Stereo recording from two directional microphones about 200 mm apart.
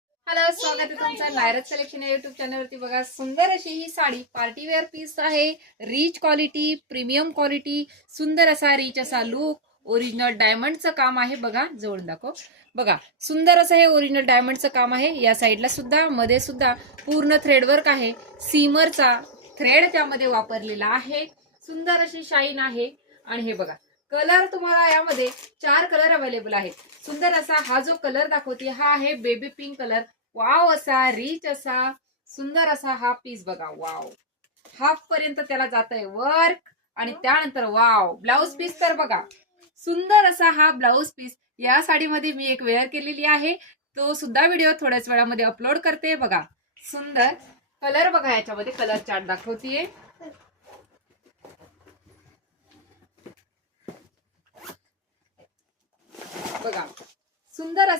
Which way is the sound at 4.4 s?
45° right (ahead or behind).